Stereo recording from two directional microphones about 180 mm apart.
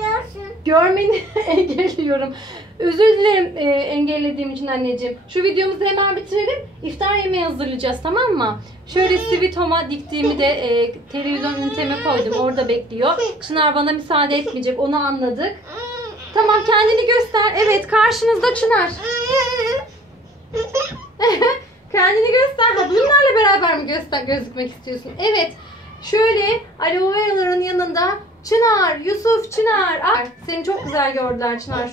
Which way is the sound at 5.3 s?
25° right (ahead or behind).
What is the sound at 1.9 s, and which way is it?
A woman's voice, 25° right (ahead or behind).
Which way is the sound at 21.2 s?
20° left (ahead or behind).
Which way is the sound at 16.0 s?
20° right (ahead or behind).